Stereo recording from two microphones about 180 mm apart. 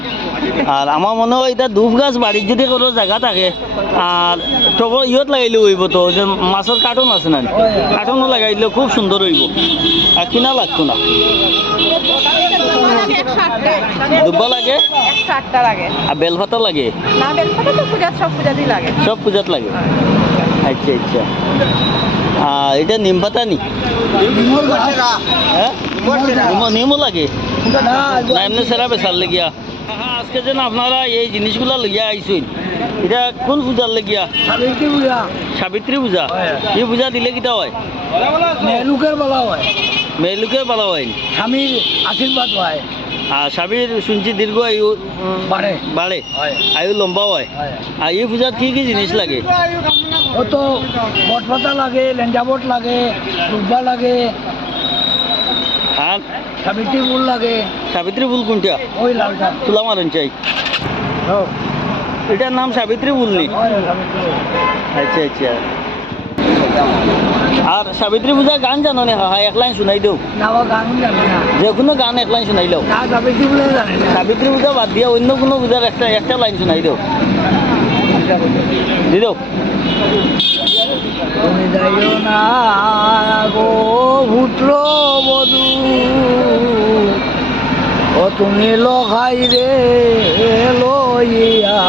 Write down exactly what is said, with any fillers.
আর আমার মনে হয় এটা ধূপ গাছ বাড়ির যদি কোনো জায়গা থাকে আর তবে ইয়ত লাগাইলে হইব তো যে মাছের কার্টুন আছে না কার্টুনও লাগাইলে খুব সুন্দর হইব আর কিনা লাগতো না দুব্বা লাগে আর বেলপাতা লাগে সব পূজাত লাগে আচ্ছা আচ্ছা আর এটা নিম পাতা নি নিমও লাগে না এমনি সেরা বেচার লেগিয়া আজকে যেন আপনারা এই জিনিসগুলা লইয়া আইসুন এটা কোন পূজার লেগিয়া সাবিত্রী পূজা এই পূজা দিলে কিটা হয় মেলুকের বলা হয় মেলুকের বলা হয় স্বামীর আশীর্বাদ হয় আর স্বামীর শুনছি দীর্ঘ আয়ু বাড়ে বাড়ে আয়ু লম্বা হয় আর এই পূজার কি কি জিনিস লাগে ও তো বটপাতা লাগে লেঞ্জাবট লাগে দুব্বা লাগে আর সাবিত্রী ফুল লাগে সাবিত্রী ফুল কোনটা ওই লালটা তুলা মারন চাই এটার নাম সাবিত্রী ফুল নি আচ্ছা আচ্ছা আর সাবিত্রী পূজা গান জানো না হ্যাঁ এক লাইন শুনাই দেও না গান জানো না যে কোনো গান এক লাইন শুনাই দাও না সাবিত্রী পূজা জানি না সাবিত্রী পূজা বাদ দিয়া অন্য কোনো পূজার একটা একটা লাইন শুনাই দেও দি দাও তুমি যাইও না গো পুত্র বধূ ও তুমি লখাই রে লইয়া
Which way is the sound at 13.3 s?
65° right (ahead or behind).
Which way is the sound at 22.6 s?
5° left (ahead or behind).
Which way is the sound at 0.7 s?
Centre (ahead or behind).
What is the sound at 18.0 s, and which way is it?
Speech, 10° right (ahead or behind).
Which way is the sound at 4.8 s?
10° left (ahead or behind).